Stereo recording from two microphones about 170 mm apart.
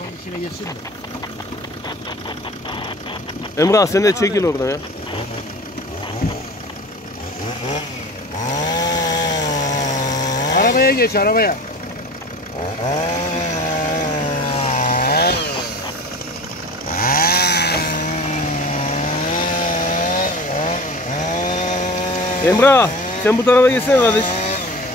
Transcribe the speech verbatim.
İçine geçsin de. Emrah sen de çekil oradan ya. Arabaya geç, arabaya. Emrah sen bu tarafa geçsene kardeş.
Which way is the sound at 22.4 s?
15° left (ahead or behind).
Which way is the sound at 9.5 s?
45° left (ahead or behind).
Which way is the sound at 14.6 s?
45° left (ahead or behind).